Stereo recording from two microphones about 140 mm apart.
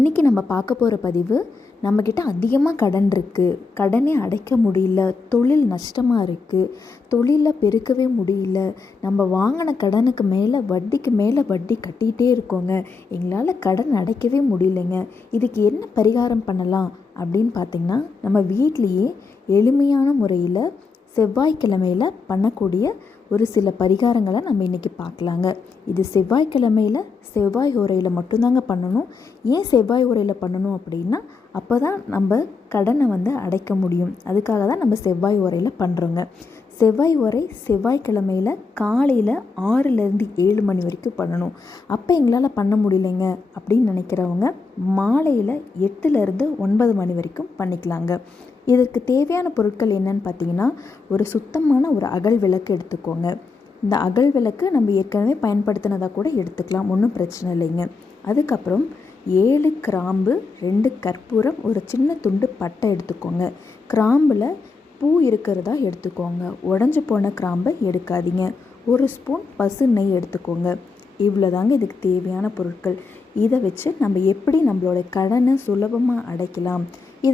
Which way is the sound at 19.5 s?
20° left (ahead or behind).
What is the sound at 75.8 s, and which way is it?
A woman's voice, 5° left (ahead or behind).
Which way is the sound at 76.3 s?
25° left (ahead or behind).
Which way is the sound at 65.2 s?
20° left (ahead or behind).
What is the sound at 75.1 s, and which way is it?
A woman's voice, 25° left (ahead or behind).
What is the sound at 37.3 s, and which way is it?
A woman's voice, 20° left (ahead or behind).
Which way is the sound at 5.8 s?
30° left (ahead or behind).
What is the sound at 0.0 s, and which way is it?
A woman's voice, 15° left (ahead or behind).